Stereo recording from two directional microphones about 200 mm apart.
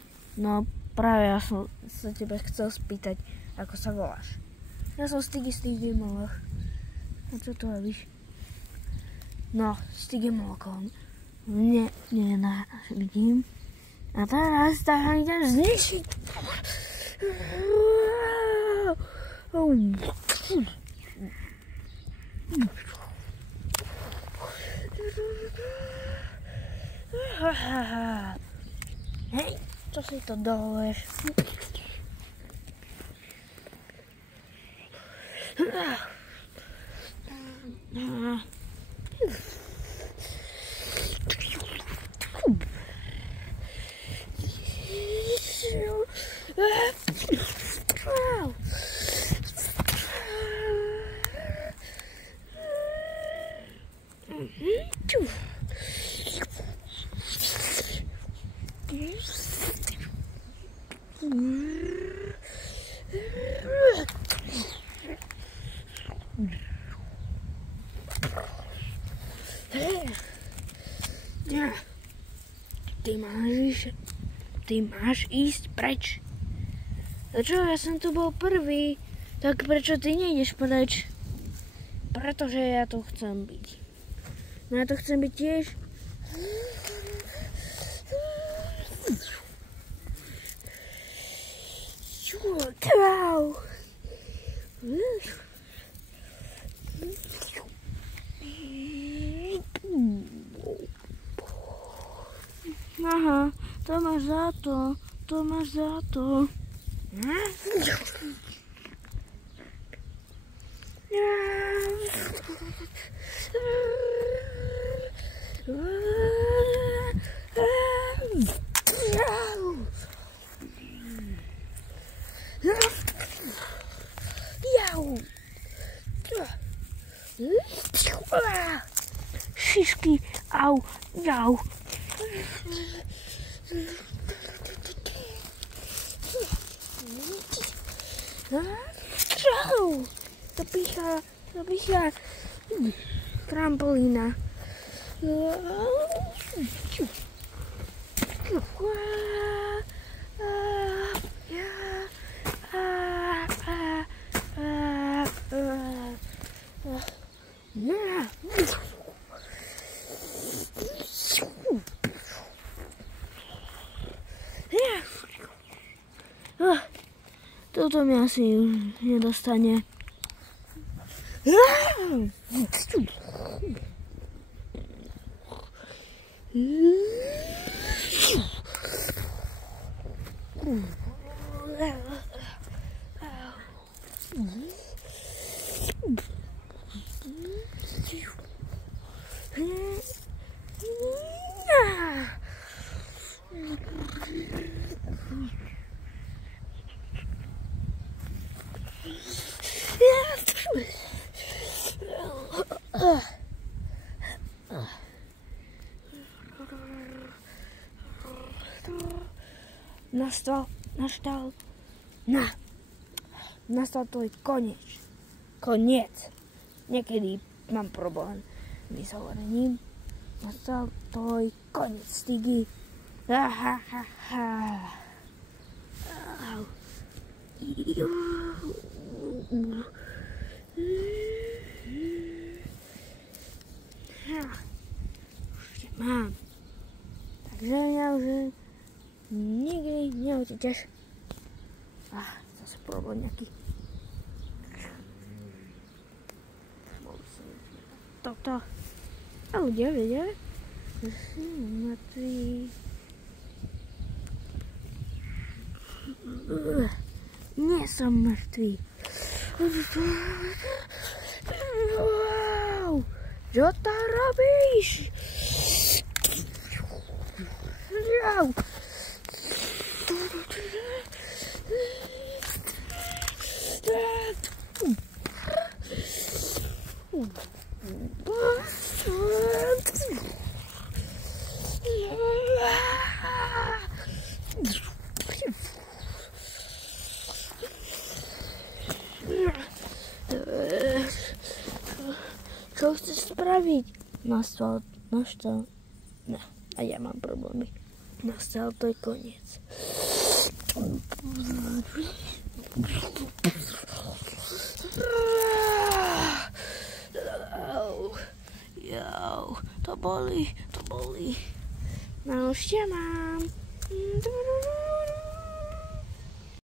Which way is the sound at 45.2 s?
25° left (ahead or behind).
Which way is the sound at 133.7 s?
15° left (ahead or behind).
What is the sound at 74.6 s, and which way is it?
Speech, 5° left (ahead or behind).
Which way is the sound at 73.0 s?
25° left (ahead or behind).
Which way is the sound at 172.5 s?
15° left (ahead or behind).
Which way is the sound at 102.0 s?
15° left (ahead or behind).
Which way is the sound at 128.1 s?
Centre (ahead or behind).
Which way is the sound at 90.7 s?
20° left (ahead or behind).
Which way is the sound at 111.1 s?
10° left (ahead or behind).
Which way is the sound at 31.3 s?
20° left (ahead or behind).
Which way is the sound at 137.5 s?
25° left (ahead or behind).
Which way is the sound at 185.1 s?
30° left (ahead or behind).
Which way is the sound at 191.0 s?
15° left (ahead or behind).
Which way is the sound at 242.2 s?
10° left (ahead or behind).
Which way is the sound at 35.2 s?
10° left (ahead or behind).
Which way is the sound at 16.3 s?
20° left (ahead or behind).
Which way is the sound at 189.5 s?
20° left (ahead or behind).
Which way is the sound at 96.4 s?
10° left (ahead or behind).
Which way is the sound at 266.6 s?
20° left (ahead or behind).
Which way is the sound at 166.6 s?
10° left (ahead or behind).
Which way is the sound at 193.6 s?
15° left (ahead or behind).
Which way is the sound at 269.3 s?
10° left (ahead or behind).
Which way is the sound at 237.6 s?
15° left (ahead or behind).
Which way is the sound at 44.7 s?
20° left (ahead or behind).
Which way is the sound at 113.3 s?
15° left (ahead or behind).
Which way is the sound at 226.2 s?
Centre (ahead or behind).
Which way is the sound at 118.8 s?
20° left (ahead or behind).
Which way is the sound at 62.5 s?
25° left (ahead or behind).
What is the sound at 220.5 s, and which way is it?
A woman's voice, 15° left (ahead or behind).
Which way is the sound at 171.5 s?
25° left (ahead or behind).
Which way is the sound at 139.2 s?
Centre (ahead or behind).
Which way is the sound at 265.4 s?
35° left (ahead or behind).